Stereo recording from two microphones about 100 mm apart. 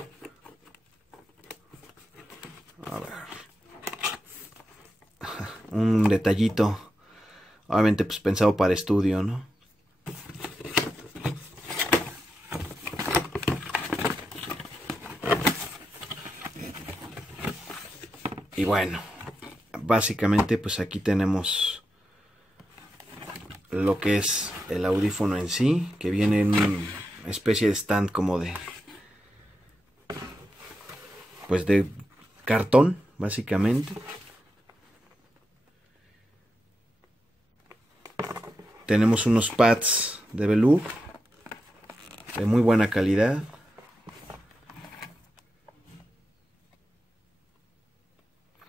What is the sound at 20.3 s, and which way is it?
Speech, 10° right (ahead or behind).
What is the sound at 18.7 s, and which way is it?
Drawer open or close, 5° right (ahead or behind).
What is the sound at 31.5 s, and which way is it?
Speech, 5° right (ahead or behind).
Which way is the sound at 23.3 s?
10° right (ahead or behind).